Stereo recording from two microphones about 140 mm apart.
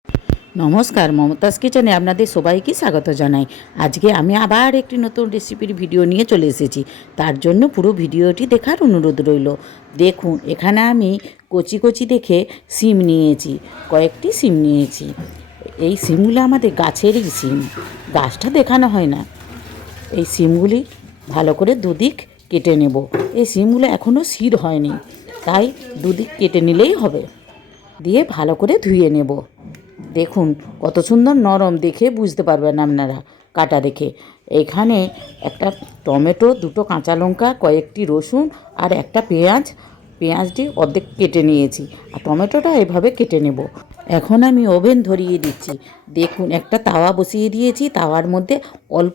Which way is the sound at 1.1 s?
45° left (ahead or behind).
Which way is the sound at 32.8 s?
30° left (ahead or behind).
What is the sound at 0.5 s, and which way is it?
Speech, 40° left (ahead or behind).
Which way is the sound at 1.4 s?
60° left (ahead or behind).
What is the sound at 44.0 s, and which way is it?
Speech, 40° left (ahead or behind).